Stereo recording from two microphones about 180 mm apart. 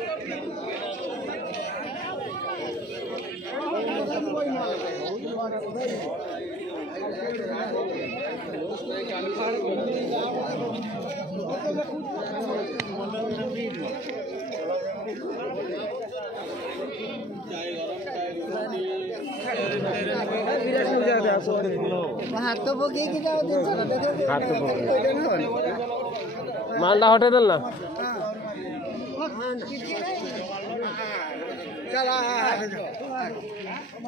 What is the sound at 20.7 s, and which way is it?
Chatter, 75° left (ahead or behind).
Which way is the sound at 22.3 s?
30° left (ahead or behind).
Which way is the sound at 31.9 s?
80° left.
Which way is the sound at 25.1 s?
65° left (ahead or behind).